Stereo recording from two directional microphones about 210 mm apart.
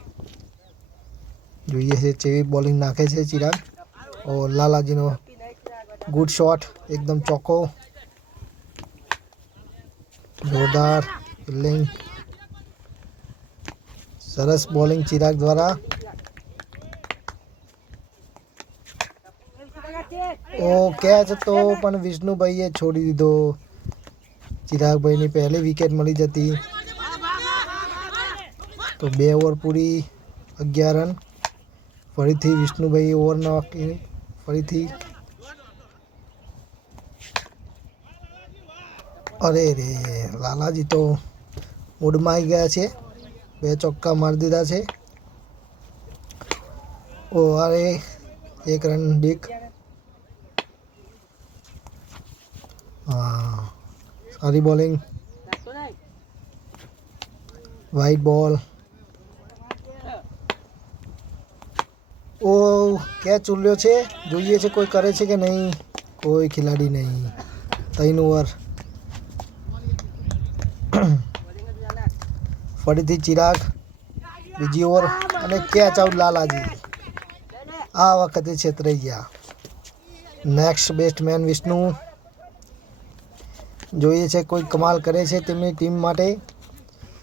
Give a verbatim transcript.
જોઈએ છે કેવી બોલિંગ નાખે છે ચિરાગ. ઓ લાલાજીનો ગુડ શોટ, એકદમ ચોખ્ખો, જોરદાર ફિલ્ડિંગ, સરસ બોલિંગ ચિરાગ દ્વારા. ઓ કેચ તો પણ વિષ્ણુભાઈએ છોડી દીધો. ચિરાગભાઈની પહેલી વિકેટ મળી જતી. તો બે ઓવર પૂરી, અગિયાર રન. ફરીથી વિષ્ણુભાઈ ઓવર નાખી, ફરીથી અરે રે લાલાજી તો મૂડમાં આવી ગયા છે. બે ચોક્કા મારી દીધા છે. ઓ અરે એક રન ડીક. હા સારી બોલિંગ, વાઇટ બોલ. ઓ કેચ ઉલ્યો છે, જોઈએ છે કોઈ કરે છે કે નહીં. કોઈ ખેલાડી નહીં. ત્રણ ઓવર. ફરીથી ચિરાગ બીજી ઓવર અને કેચ આઉટ લાલાજી. આ વખતે છેતરાઈ ગયા. Next batsman Vishnu. જોઈએ છે કોઈ કમાલ કરે છે તેમની ટીમ માટે.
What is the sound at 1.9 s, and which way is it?
Speech, 5° right (ahead or behind).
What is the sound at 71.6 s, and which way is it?
Chop, 15° left (ahead or behind).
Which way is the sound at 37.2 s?
5° left (ahead or behind).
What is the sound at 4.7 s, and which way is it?
Speech, 5° right (ahead or behind).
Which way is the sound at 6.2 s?
5° right (ahead or behind).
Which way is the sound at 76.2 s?
5° right (ahead or behind).